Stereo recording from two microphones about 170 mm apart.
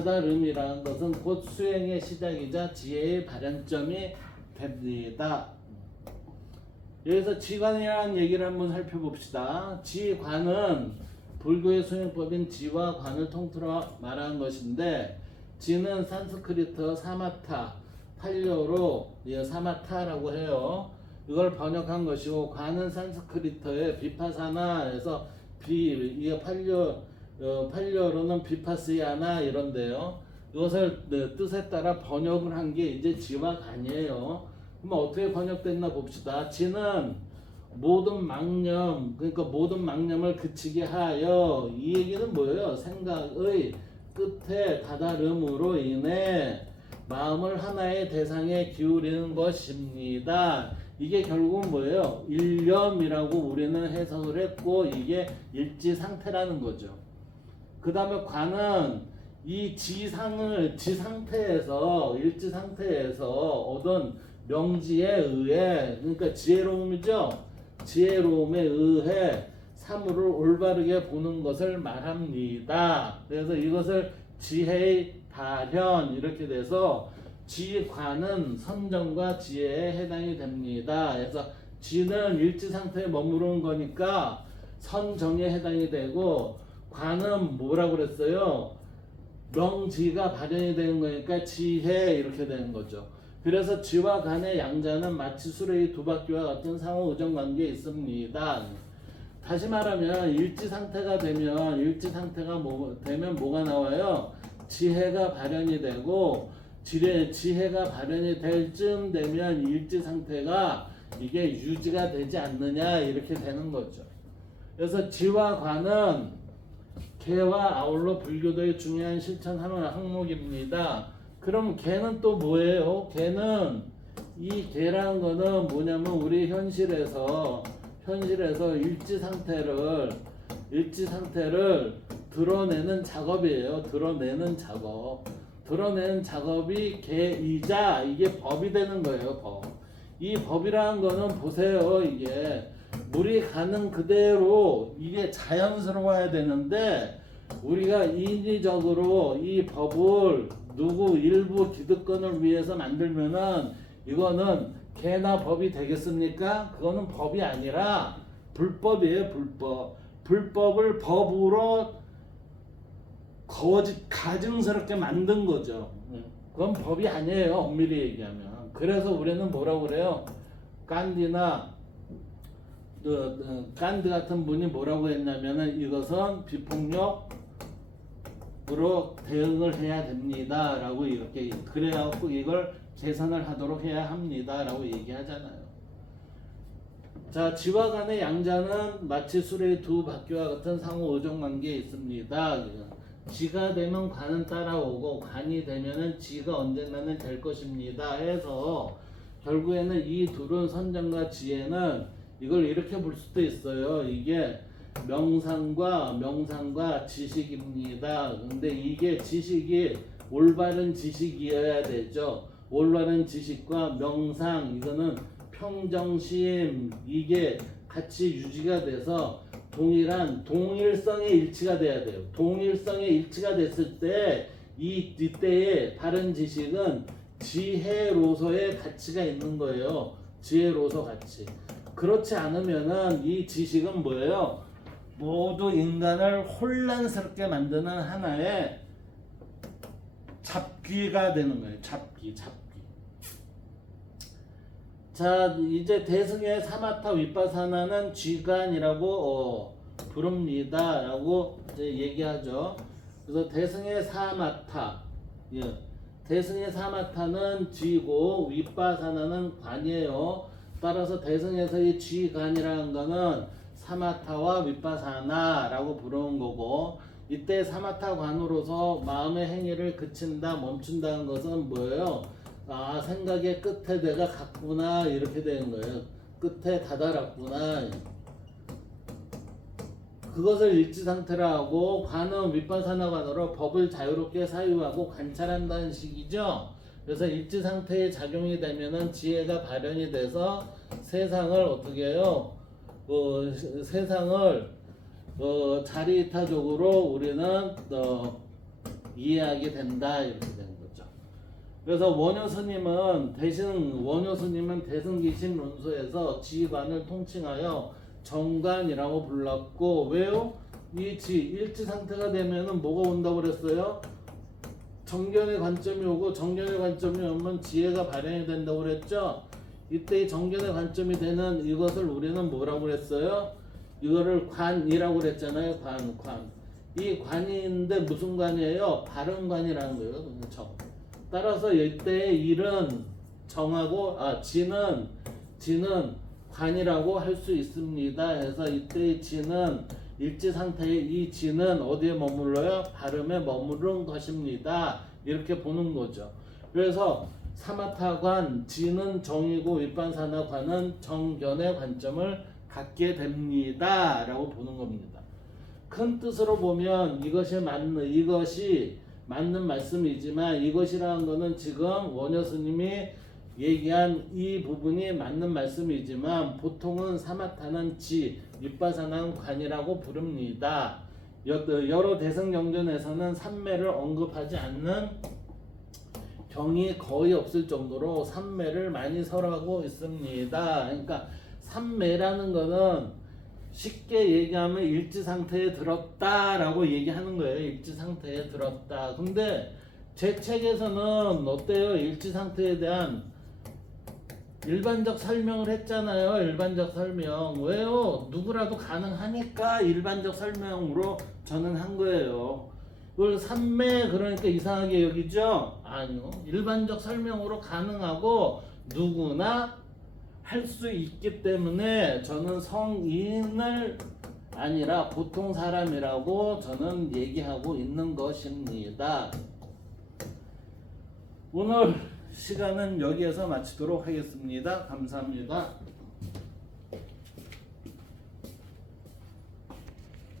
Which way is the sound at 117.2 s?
5° left (ahead or behind).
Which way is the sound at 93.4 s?
5° right (ahead or behind).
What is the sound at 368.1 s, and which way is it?
A man's voice, centre (ahead or behind).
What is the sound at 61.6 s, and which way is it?
Speech, 10° left (ahead or behind).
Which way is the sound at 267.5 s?
5° right (ahead or behind).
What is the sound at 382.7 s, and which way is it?
Speech, 10° right (ahead or behind).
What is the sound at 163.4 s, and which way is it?
A man's voice, 20° right (ahead or behind).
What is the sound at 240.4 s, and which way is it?
Speech, 10° right (ahead or behind).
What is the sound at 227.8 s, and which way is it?
Speech, 5° left (ahead or behind).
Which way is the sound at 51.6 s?
10° right (ahead or behind).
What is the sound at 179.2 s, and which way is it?
A man's voice, 10° right (ahead or behind).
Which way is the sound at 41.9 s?
10° left (ahead or behind).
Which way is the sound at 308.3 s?
Centre (ahead or behind).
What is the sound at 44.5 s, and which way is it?
Speech, 5° left (ahead or behind).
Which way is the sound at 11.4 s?
5° left (ahead or behind).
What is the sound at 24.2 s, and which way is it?
Speech, centre (ahead or behind).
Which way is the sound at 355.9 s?
Centre (ahead or behind).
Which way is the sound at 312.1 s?
5° left (ahead or behind).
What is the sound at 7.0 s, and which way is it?
A man's voice, 10° right (ahead or behind).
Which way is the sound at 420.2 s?
5° right (ahead or behind).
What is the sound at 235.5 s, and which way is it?
Speech, 15° right (ahead or behind).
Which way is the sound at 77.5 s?
Centre (ahead or behind).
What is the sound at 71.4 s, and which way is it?
Speech, 5° right (ahead or behind).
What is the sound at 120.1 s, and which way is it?
A man's voice, 5° right (ahead or behind).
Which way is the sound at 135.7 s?
10° right (ahead or behind).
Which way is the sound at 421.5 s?
15° right (ahead or behind).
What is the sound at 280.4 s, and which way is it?
A man's voice, centre (ahead or behind).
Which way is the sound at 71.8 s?
10° right (ahead or behind).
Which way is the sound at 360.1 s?
Centre (ahead or behind).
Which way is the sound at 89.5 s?
5° left (ahead or behind).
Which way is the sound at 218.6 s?
5° left (ahead or behind).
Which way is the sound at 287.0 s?
5° right (ahead or behind).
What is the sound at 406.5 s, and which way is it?
Speech, 5° right (ahead or behind).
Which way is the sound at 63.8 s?
10° left (ahead or behind).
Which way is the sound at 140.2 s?
10° right (ahead or behind).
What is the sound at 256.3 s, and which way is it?
A man's voice, centre (ahead or behind).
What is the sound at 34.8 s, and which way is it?
Speech, 5° left (ahead or behind).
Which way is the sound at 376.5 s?
Centre (ahead or behind).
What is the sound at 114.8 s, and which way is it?
Speech, 10° right (ahead or behind).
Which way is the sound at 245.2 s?
5° right (ahead or behind).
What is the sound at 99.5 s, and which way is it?
Speech, 10° right (ahead or behind).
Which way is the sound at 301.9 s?
10° right (ahead or behind).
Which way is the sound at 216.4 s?
5° left (ahead or behind).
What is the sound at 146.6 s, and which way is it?
A man's voice, 10° right (ahead or behind).